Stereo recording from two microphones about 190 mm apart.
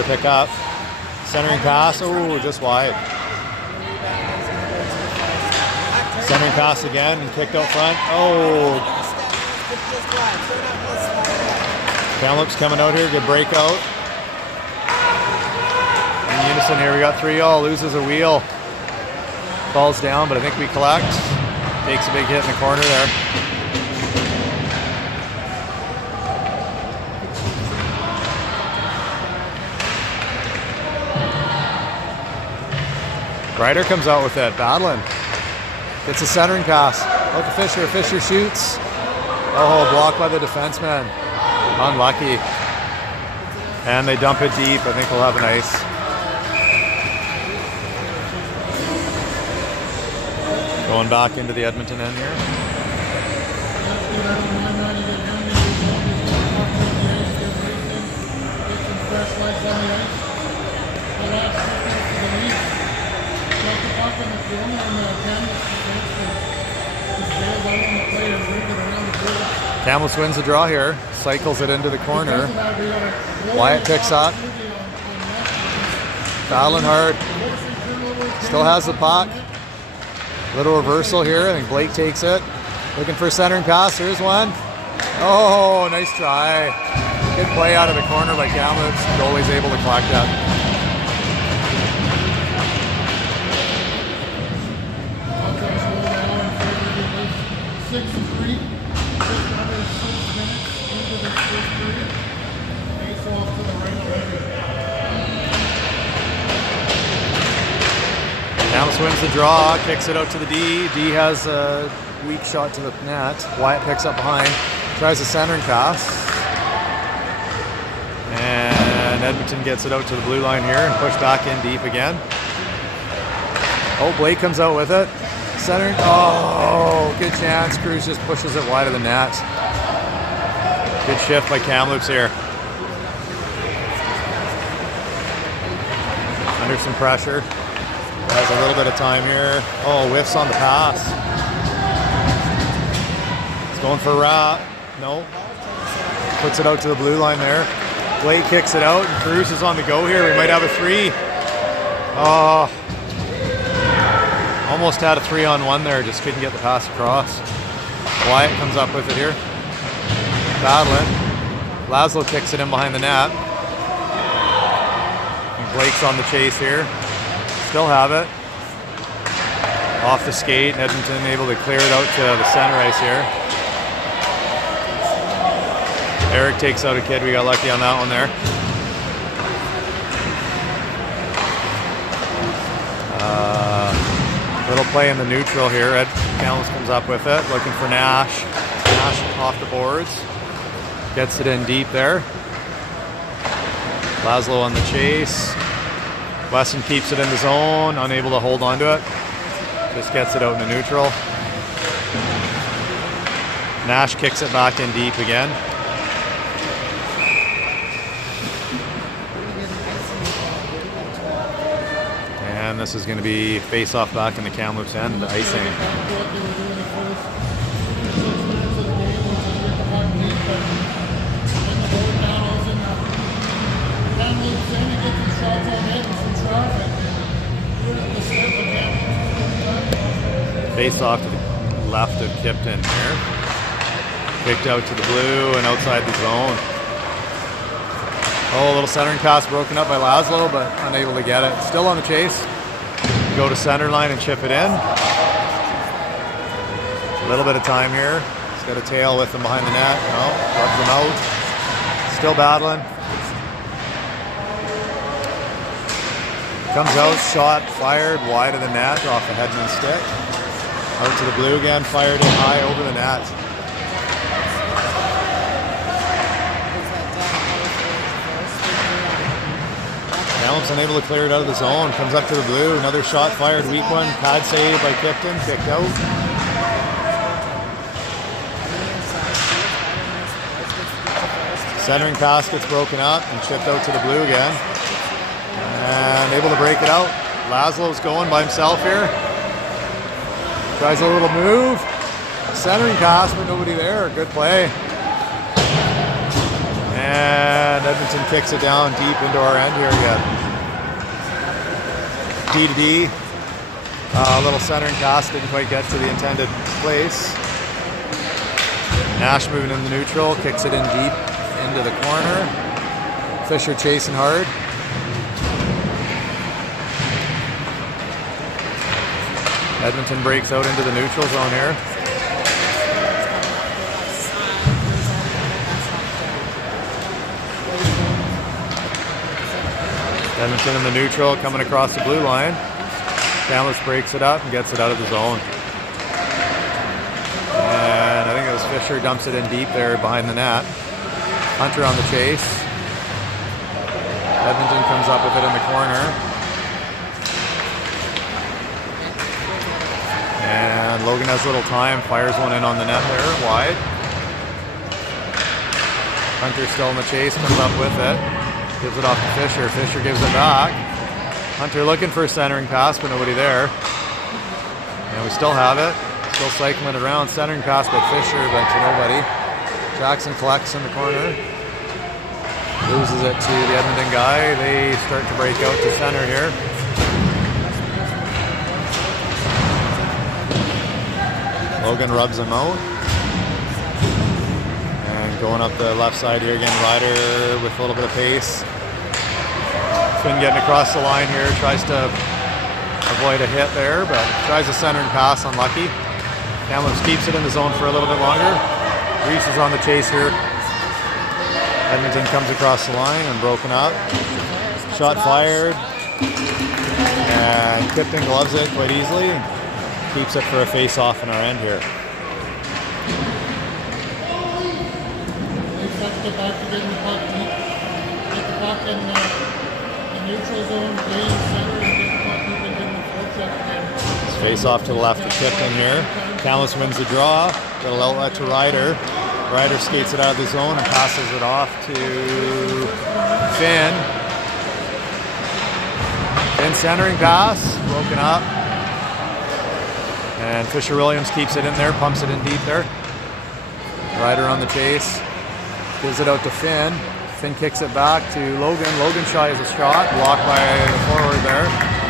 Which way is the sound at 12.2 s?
30° left (ahead or behind).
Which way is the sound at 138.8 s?
20° left (ahead or behind).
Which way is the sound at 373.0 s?
15° right (ahead or behind).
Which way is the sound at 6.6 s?
25° left (ahead or behind).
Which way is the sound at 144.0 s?
25° left (ahead or behind).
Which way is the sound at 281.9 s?
25° left (ahead or behind).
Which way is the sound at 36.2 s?
15° right (ahead or behind).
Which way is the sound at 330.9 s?
10° left (ahead or behind).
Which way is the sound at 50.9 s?
30° left (ahead or behind).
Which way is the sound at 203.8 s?
5° left (ahead or behind).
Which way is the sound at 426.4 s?
35° left (ahead or behind).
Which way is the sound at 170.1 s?
5° left (ahead or behind).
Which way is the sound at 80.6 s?
20° right (ahead or behind).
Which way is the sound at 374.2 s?
5° left (ahead or behind).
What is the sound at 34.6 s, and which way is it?
Speech, 15° right (ahead or behind).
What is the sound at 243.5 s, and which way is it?
Speech, 5° left (ahead or behind).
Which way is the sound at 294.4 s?
10° right (ahead or behind).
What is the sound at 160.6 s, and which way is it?
Speech, 5° right (ahead or behind).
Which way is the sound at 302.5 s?
20° left (ahead or behind).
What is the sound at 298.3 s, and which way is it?
Speech, 20° left (ahead or behind).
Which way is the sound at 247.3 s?
15° left (ahead or behind).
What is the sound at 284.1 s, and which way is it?
Speech, 20° left (ahead or behind).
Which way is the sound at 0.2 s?
25° left (ahead or behind).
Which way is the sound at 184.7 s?
10° left (ahead or behind).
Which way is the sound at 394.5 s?
5° right (ahead or behind).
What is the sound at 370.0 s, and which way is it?
Speech, 20° right (ahead or behind).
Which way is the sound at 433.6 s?
Centre (ahead or behind).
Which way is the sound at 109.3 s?
5° right (ahead or behind).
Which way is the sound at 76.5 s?
20° right (ahead or behind).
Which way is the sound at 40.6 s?
15° right (ahead or behind).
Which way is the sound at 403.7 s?
20° left (ahead or behind).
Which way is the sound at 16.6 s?
5° right (ahead or behind).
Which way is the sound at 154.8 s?
5° right (ahead or behind).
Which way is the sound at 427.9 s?
20° left (ahead or behind).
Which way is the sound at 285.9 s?
20° left (ahead or behind).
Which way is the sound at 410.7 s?
30° left (ahead or behind).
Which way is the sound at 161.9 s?
5° right (ahead or behind).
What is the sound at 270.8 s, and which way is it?
Speech, 25° left (ahead or behind).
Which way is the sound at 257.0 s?
15° left (ahead or behind).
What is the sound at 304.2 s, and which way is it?
Speech, 15° left (ahead or behind).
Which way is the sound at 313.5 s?
15° right (ahead or behind).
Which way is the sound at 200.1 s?
10° left (ahead or behind).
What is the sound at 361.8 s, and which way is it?
Speech, 10° right (ahead or behind).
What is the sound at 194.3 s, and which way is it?
Speech, centre (ahead or behind).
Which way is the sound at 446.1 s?
15° right (ahead or behind).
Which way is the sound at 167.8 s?
10° left (ahead or behind).